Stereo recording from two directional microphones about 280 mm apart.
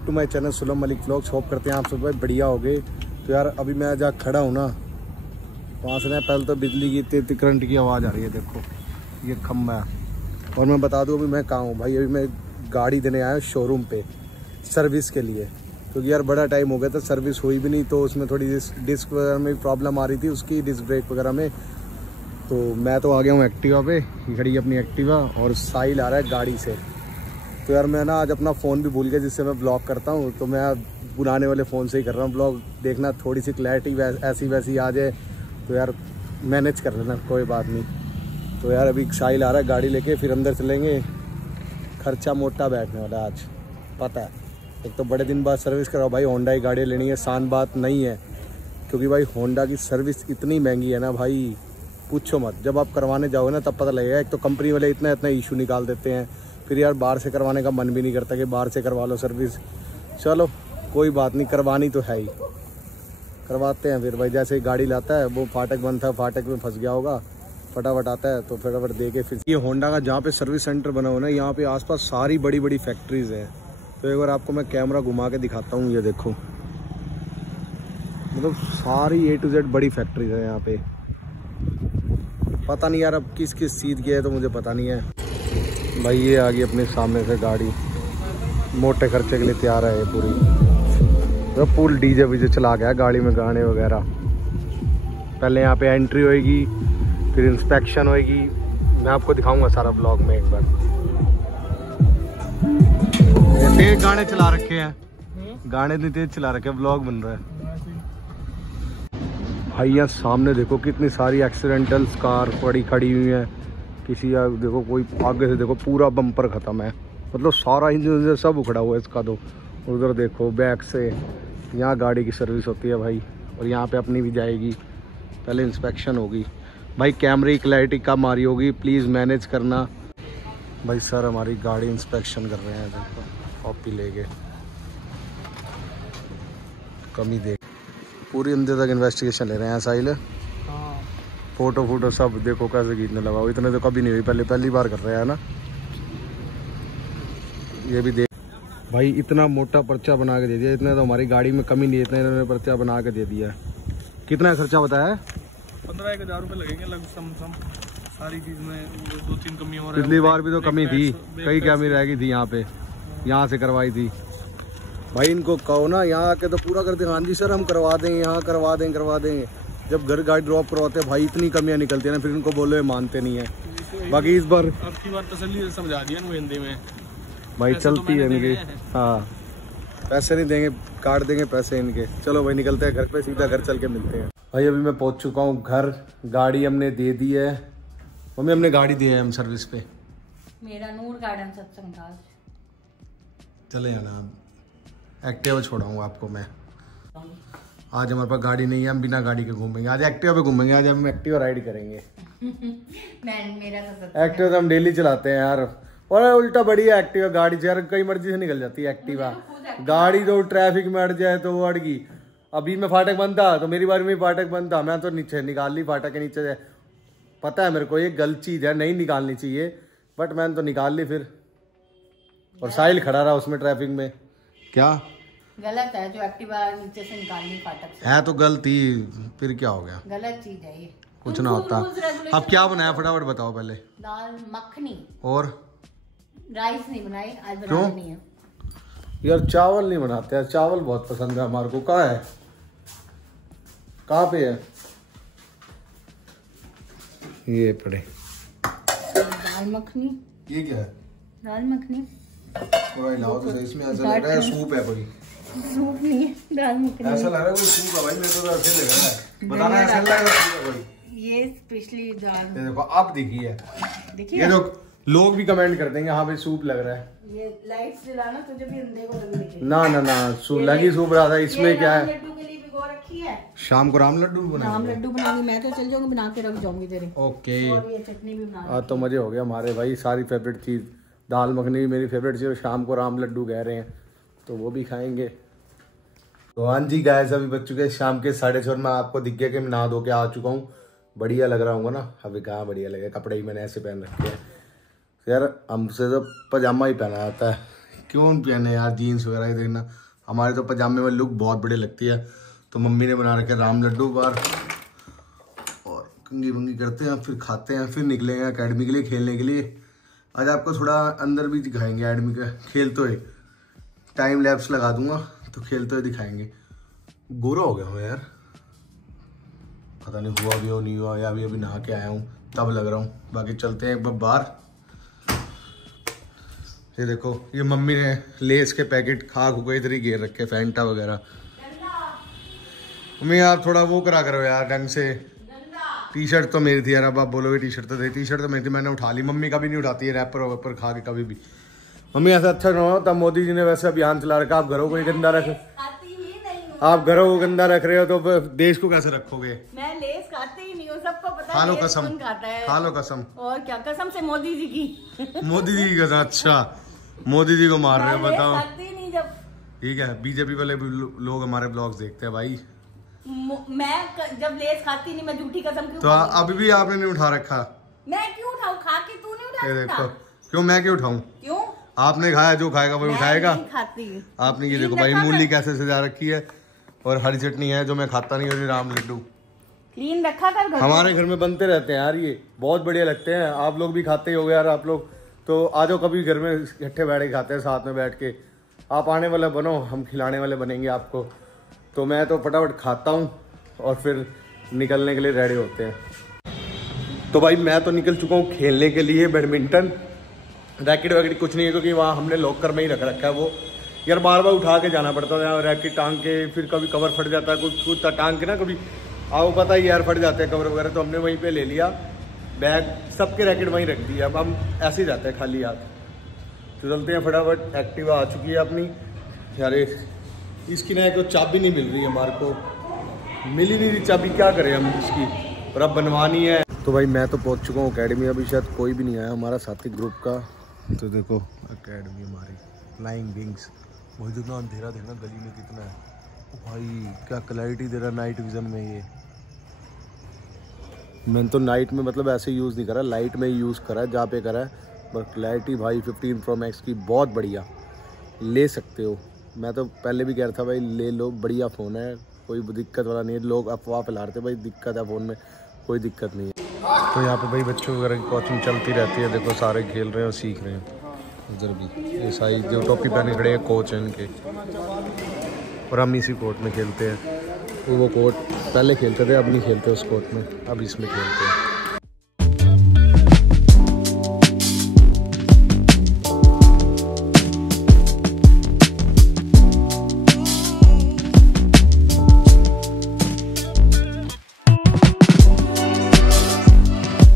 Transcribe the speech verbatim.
To my channel Sulabh Malik vlogs. Hope करते हैं आप सब भाई बढ़िया हो गए। तो यार अभी मैं जहाँ खड़ा हूँ ना वहाँ से ना पहले तो बिजली की इतनी करंट की आवाज़ आ रही है। देखो ये खम्भा है। और मैं बता दूँ अभी मैं कहाँ हूँ भाई, अभी मैं गाड़ी देने आया शोरूम पे सर्विस के लिए, क्योंकि तो यार बड़ा टाइम हो गया था, सर्विस हुई भी नहीं। तो उसमें थोड़ी डिस्क वगैरह में प्रॉब्लम आ रही थी, उसकी डिस्क ब्रेक वगैरह में। तो मैं तो आ गया हूँ एक्टिवा पे, खड़ी अपनी एक्टिवा और साहिल आ रहा है गाड़ी से। तो यार मैं ना आज अपना फ़ोन भी भूल गया जिससे मैं ब्लॉग करता हूँ, तो मैं पुराने वाले फ़ोन से ही कर रहा हूँ ब्लॉग। देखना थोड़ी सी क्लैरिटी वै, ऐसी वैसी आ जाए तो यार मैनेज कर लेना, कोई बात नहीं। तो यार अभी साहिल आ रहा है गाड़ी लेके, फिर अंदर चलेंगे। खर्चा मोटा बैठने वाला आज पता है। एक तो बड़े दिन बाद सर्विस कराओ भाई, होंडा की गाड़ी लेनी है, आसान बात नहीं है। क्योंकि भाई होंडा की सर्विस इतनी महंगी है ना भाई, पूछो मत। जब आप करवाने जाओगे ना तब पता लगेगा। एक तो कंपनी वाले इतना इतना इशू निकाल देते हैं, फिर यार बाहर से करवाने का मन भी नहीं करता कि बाहर से करवा लो सर्विस। चलो कोई बात नहीं, करवानी तो है ही, करवाते हैं। फिर भाई जैसे ही गाड़ी लाता है, वो फाटक बंद था, फाटक में फंस गया होगा, फटाफट आता है तो फटाफट दे के फिर। ये होंडा का जहाँ पे सर्विस सेंटर बना हुआ ना, यहाँ पे आसपास सारी बड़ी बड़ी फैक्ट्रीज हैं। तो एक बार आपको मैं कैमरा घुमा के दिखाता हूँ। ये देखो मतलब सारी ए टू जेड बड़ी फैक्ट्रीज है यहाँ पे। पता नहीं यार अब किस किस चीज़ की है तो मुझे पता नहीं है भाई। ये आ गई अपने सामने से गाड़ी, मोटे खर्चे के लिए तैयार है ये पूरी। तो फुल डीजे वीजे चला गया गाड़ी में, गाने वगैरह। पहले यहाँ पे एंट्री होएगी, फिर इंस्पेक्शन होएगी। मैं आपको दिखाऊंगा सारा ब्लॉग में एक बार। तेज गाने चला रखे हैं, गाने इतने तेज चला रखे हैं, ब्लॉग बन रहा है भाई। यहाँ सामने देखो कितनी सारी एक्सीडेंटल कार पड़ी खड़ी हुई हैं। किसी या देखो कोई आगे से देखो पूरा बम्पर ख़त्म है, मतलब सारा इंजन सब उखड़ा हुआ है इसका। तो उधर देखो बैक से, यहाँ गाड़ी की सर्विस होती है भाई, और यहाँ पे अपनी भी जाएगी। पहले इंस्पेक्शन होगी भाई। कैमरे की क्लैरिटी कम आ रही होगी, प्लीज़ मैनेज करना भाई। सर हमारी गाड़ी इंस्पेक्शन कर रहे हैं, देखो कॉपी लेके कमी देख, पूरी अंदर तक इन्वेस्टिगेशन ले रहे हैं साहिल। हाँ। फोटो फोटो सब देखो कैसे खींचने लगा, इतने तो कभी नहीं हुई, पहले पहली बार कर रहे हैं ना। ये भी देख भाई, इतना मोटा पर्चा बना के दे दिया। इतना तो हमारी गाड़ी में कमी नहीं है, इतना इन्होंने पर्चा बना के दे दिया। कितना खर्चा बताया है? पंद्रह एक हजार रुपये लगेंगे लग सम सम सारी चीज में। दो तीन कमी और पिछली बार भी तो कमी थी, कई कमी रह गई थी यहाँ पे, यहाँ से करवाई थी भाई। इनको कहो ना यहाँ आके तो पूरा कर देंगे। हाँ जी सर हम करवा देंगे, यहाँ करवा देंगे करवा देंगे। जब घर गाड़ी ड्रॉप करवाते हैं भाई इतनी कमियाँ निकलती है ना, फिर इनको बोलो मानते नहीं है। बाकी इस बार आपकी बार तसल्ली समझा दिया ना हिंदी में भाई, चलती है इनकी। हाँ पैसे नहीं देंगे, काट देंगे पैसे इनके। चलो भाई निकलते हैं घर पे, सीधा घर चल के मिलते हैं भाई। अभी मैं पहुंच चुका हूँ घर, गाड़ी हमने दे दी है। मम्मी हमने गाड़ी दी है हम सर्विस पे। मेरा नूर गार्डन सत्संग था। चले आना, एक्टिवा छोड़ाऊंगा आपको मैं। आज हमारे पास गाड़ी नहीं है, हम बिना गाड़ी के घूमेंगे। आज एक्टिवा पे घूमेंगे, आज हम एक्टिवा राइड करेंगे। मैं मेरा तो एक्टिवा तो हम डेली चलाते हैं यार। और उल्टा बढ़िया एक्टिवा गाड़ी यार, कई मर्जी से निकल जाती है एक्टिवा। गाड़ी तो ट्रैफिक में अड़ जाए तो वो अड़ गई। अभी मैं फाटक बंद था तो मेरी बार में फाटक बंद था, मैं तो नीचे निकाल ली फाटक के नीचे से। पता है मेरे को ये गलत चीज़ है, नहीं निकालनी चाहिए, बट मैंने तो निकाल ली फिर। और साहिल खड़ा रहा उसमें ट्रैफिक में। क्या गलत है जो एक्टिवा नीचे से निकाल ली फाटक से? है तो गलत ही, फिर क्या हो गया? गलत चीज है ये, कुछ ना होता। अब क्या बनाया फटाफट बताओ पहले। दाल मखनी और राइस नहीं बनाई आज, बनानी है यार। चावल नहीं बनाते यार, चावल बहुत पसंद है हमारे को। कहाँ है, कहाँ पे है? ये पड़े दाल मखनी। ये क्या है? दाल मखनी। थोड़ा हिलाओ तो इसमें ऐसा लग रहा है सूप है कोई। सूप नहीं है, दाल मखनी। ऐसा लग रहा है कोई सूप है भाई, मेरे को तो ऐसे लग रहा है। बताना ऐसा लग रहा है सूप है कोई। ये स्पेशली दाल। ये देखो आप देखिए, देखिए ये लोग लोग भी कमेंट कर देंगे हाँ भाई सूप लग रहा है। ये लाइट्स जलाना तो जब भी अंधेरे को तभी दिखेगा। ना ना ना सूप लगी सूप रहा था। इसमें क्या है? लड्डू के लिए भिगो रखी है। शाम को राम लड्डू बनाऊंगी। राम लड्डू बनाऊंगी मैं तो, चल जाऊंगी बना के रख जाऊंगी तेरे। ओके। और ये चटनी भी बना। तो मजे हो गया हमारे भाई। सारी फेवरेट चीज दाल मखनी भी मेरी फेवरेट चीज। शाम को राम लड्डू कह रहे हैं तो वो भी खाएंगे। तो हाँ जी गाइस, अभी बज चुके हैं शाम के साढ़े छह। मैं आपको दिख गया कि मैं नहा धो के आ चुका हूँ। बढ़िया लग रहा हूँ ना? अभी कहाँ बढ़िया लगे, कपड़े ही मैंने ऐसे पहन रखे हैं यार। हमसे तो पजामा ही पहना जाता है, क्यों पहने यार जीन्स वगैरह। देखना हमारे तो पजामे में लुक बहुत बड़ी लगती है। तो मम्मी ने बना रखे राम लड्डू बार और कंगी वंगी करते हैं, फिर खाते हैं, फिर निकलेंगे अकेडमी के लिए खेलने के लिए। आज आपको थोड़ा अंदर भी दिखाएंगे अकेडमी का खेलते हुए। टाइम लैप्स लगा दूंगा तो खेलते हुए दिखाएंगे। गोरा हो गया हूँ यार, पता नहीं हुआ भी हो नहीं हुआ, या अभी अभी नहा के आया हूँ तब लग रहा हूँ। बाकी चलते हैं एक बार बाहर। ये देखो ये मम्मी ने लेस के पैकेट खा खू के इधर ही घेर रखे, फैंटा वगैरह। मम्मी आप थोड़ा वो करा करो यार ढंग से। टी शर्ट तो मेरी थी यार, अब आप बोलोगे टी शर्ट तो थी। टी शर्ट तो मेरी थी, मैंने उठा ली। मम्मी कभी नहीं उठाती है रैपर वैपर खा के कभी भी। मम्मी ऐसा अच्छा ना हो। तब मोदी जी ने वैसे अभियान चला रखा, आप घरों को ही गंदा रख आप घरों को गंदा रख रहे हो तो देश को कैसे रखोगे? मैं लेस खाते ही नहीं हूँ, सबको पता है। खा लो कसम, खा लो कसम। और क्या कसम से? मोदी जी की। मोदी जी की कसम? अच्छा मोदी जी को मार रहे हो, बताओ। नहीं जब ठीक है, बीजेपी वाले लोग हमारे ब्लॉग्स देखते हैं भाई। मैं जब लेस खाती नहीं, मैं झूठी कसम क्यों? तो अभी भी आपने नहीं उठा रखा। मैं क्यों उठाऊं? खा के तू नहीं उठा? देखो क्यों, मैं क्यों उठाऊं? क्यों? आपने खाया, जो खाएगा वही उठाएगा। खाती आपने। ये देखो भाई मूली कैसे सजा रखी है और हरी चटनी है जो मैं खाता नहीं। और राम लड्डू क्लीन रखा कर। हमारे घर में बनते रहते हैं यार, ये बहुत बढ़िया लगते हैं। आप लोग भी खाते ही हो यार। आप लोग तो आ जाओ कभी घर में, इकट्ठे बैठ के खाते हैं साथ में बैठ के। आप आने वाले बनो, हम खिलाने वाले बनेंगे आपको। तो मैं तो फटाफट खाता हूँ और फिर निकलने के लिए रेडी होते हैं। तो भाई मैं तो निकल चुका हूँ खेलने के लिए बैडमिंटन। रैकेट वैकेट कुछ नहीं है क्योंकि वहाँ हमने लॉकर में ही रख रखा है। वो यार बार बार उठा के जाना पड़ता है रैकेट टांग के, फिर कभी कवर फट जाता है कुछ कुछ टांग के ना, कभी आपको पता ही यार फट जाते हैं कवर वगैरह। तो हमने वहीं पे ले लिया बैग, सबके रैकेट वहीं रख दिया। अब हम ऐसे ही जाते हैं खाली हाथ। तो चलते हैं फटाफट। एक्टिवा आ चुकी है अपनी यार। इसकी ना कोई चाबी नहीं मिल रही है हमारे को, मिल ही नहीं रही चाबी, क्या करें हम इसकी, और अब बनवानी है। तो भाई मैं तो पहुंच चुका हूँ अकेडमी। अभी शायद कोई भी नहीं आया हमारा साथी ग्रुप का। तो देखो अकेडमी हमारी फ्लाइंग विंग्स। वही देखना अंधेरा, देखना गली में कितना है भाई, क्या क्लैरिटी दे रहा नाइट विजन में। ये मैंने तो नाइट में मतलब ऐसे यूज़ नहीं करा, लाइट में ही यूज़ करा जहाँ पे करा है। पर क्लैरिटी भाई फिफ्टीन प्रो मैक्स की बहुत बढ़िया, ले सकते हो। मैं तो पहले भी कह रहा था भाई ले लो, बढ़िया फ़ोन है, कोई दिक्कत वाला नहीं है। लोग अफवाह फैला रहे थे भाई दिक्कत है फ़ोन में, कोई दिक्कत नहीं है। तो यहाँ पे भाई बच्चों वगैरह की कोचिंग चलती रहती है। देखो सारे खेल रहे हैं और सीख रहे हैं। उधर भी ये सारी जो टोपी पहने खड़े हैं कोच हैं इनके, और हम इसी कोर्ट में खेलते हैं। वो कोर्ट पहले खेलते थे, अब नहीं खेलते उस कोर्ट में, अब इसमें खेलते हैं।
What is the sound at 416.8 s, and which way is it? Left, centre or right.
A man's voice, centre.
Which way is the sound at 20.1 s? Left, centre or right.
Centre.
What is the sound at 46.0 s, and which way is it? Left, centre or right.
Speech, centre.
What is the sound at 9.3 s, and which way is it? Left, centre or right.
Speech, centre.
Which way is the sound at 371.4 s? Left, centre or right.
Centre.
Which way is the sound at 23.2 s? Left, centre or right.
Right.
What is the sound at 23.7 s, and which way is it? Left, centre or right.
Speech, centre.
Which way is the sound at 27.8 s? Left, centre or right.
Centre.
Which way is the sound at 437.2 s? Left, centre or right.
Centre.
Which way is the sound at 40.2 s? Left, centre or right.
Right.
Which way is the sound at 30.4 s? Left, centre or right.
Centre.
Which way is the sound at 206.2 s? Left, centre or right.
Centre.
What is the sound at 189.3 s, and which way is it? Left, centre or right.
A man's voice, centre.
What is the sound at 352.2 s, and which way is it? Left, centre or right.
A woman's voice, centre.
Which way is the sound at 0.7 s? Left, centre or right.
Centre.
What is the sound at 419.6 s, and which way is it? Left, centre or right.
Speech, centre.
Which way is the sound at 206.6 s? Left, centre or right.
Centre.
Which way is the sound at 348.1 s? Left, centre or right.
Centre.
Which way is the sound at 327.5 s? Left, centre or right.
Centre.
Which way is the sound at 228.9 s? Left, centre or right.
Centre.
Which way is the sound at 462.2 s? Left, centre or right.
Centre.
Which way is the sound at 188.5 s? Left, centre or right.
Right.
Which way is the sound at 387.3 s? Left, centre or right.
Centre.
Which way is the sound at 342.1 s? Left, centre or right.
Left.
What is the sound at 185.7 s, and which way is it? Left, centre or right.
A man's voice, centre.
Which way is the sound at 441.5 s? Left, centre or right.
Centre.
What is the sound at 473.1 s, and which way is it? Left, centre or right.
Music, centre.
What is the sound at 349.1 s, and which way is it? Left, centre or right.
A woman's voice, centre.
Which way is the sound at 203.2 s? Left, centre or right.
Right.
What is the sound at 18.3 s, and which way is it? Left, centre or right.
Speech, centre.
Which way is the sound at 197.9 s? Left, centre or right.
Centre.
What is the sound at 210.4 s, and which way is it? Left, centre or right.
A man's voice, centre.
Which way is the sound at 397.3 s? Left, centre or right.
Centre.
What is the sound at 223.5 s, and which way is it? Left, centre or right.
A man's voice, centre.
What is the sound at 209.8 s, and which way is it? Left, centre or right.
A man's voice, centre.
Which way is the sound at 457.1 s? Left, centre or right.
Centre.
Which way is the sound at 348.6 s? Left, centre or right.
Left.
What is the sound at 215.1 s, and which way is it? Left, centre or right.
A man's voice, centre.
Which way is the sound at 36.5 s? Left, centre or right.
Centre.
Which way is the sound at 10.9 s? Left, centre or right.
Centre.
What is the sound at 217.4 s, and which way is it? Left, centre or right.
A man's voice, centre.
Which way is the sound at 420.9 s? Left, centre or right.
Centre.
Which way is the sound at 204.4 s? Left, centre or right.
Centre.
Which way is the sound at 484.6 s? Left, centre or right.
Centre.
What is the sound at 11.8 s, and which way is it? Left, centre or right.
Speech, centre.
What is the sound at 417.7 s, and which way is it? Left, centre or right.
A man's voice, centre.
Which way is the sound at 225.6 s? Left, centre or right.
Centre.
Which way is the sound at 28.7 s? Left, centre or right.
Centre.